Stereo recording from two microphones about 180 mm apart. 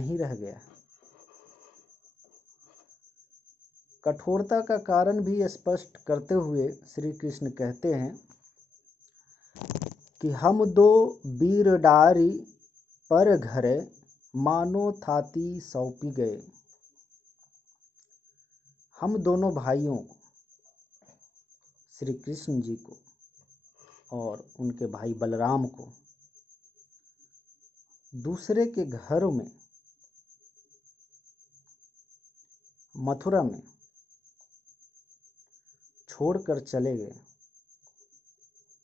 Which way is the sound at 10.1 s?
15° right (ahead or behind).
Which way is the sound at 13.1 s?
15° right (ahead or behind).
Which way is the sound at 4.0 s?
10° right (ahead or behind).